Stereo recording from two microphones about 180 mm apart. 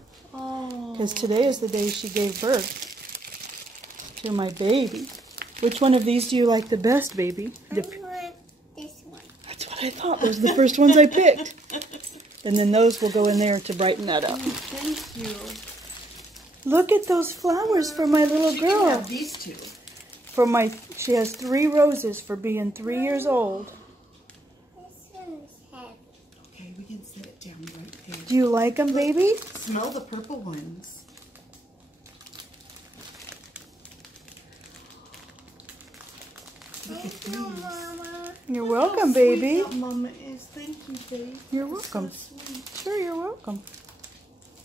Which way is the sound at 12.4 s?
30° right (ahead or behind).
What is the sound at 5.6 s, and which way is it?
Speech, 35° right (ahead or behind).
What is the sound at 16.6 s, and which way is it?
Speech, 10° right (ahead or behind).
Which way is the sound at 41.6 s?
20° right (ahead or behind).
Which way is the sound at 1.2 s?
30° right (ahead or behind).